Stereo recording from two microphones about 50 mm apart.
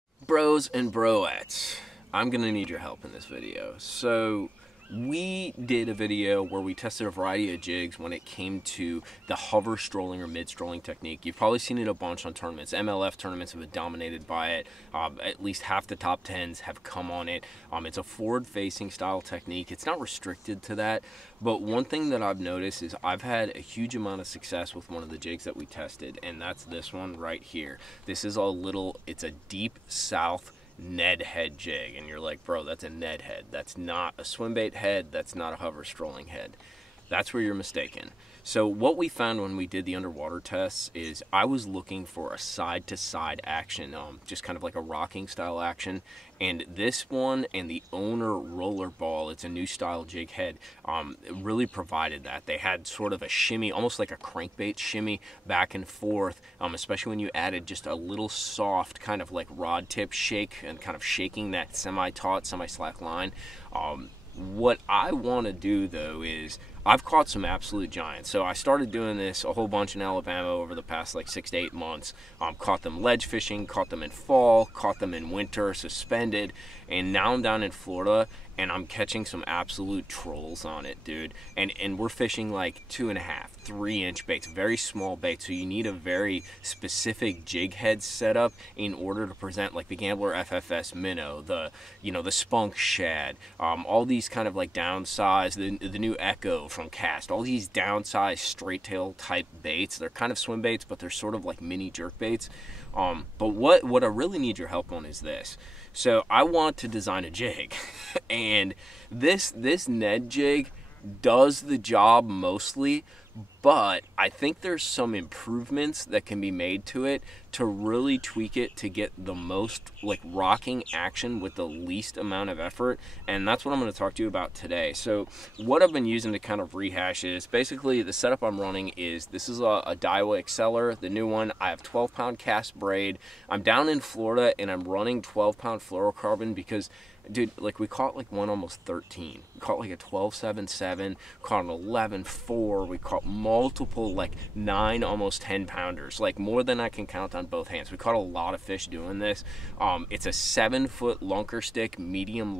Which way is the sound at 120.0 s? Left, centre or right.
Left.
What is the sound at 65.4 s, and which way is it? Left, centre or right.
Speech, centre.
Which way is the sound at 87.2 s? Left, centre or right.
Centre.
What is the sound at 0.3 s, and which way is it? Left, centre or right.
Speech, centre.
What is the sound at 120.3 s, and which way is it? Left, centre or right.
Speech, centre.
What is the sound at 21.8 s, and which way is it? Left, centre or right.
Speech, centre.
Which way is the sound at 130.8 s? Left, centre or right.
Centre.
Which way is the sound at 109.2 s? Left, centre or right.
Centre.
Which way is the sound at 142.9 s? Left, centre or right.
Centre.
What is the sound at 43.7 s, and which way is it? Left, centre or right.
Speech, centre.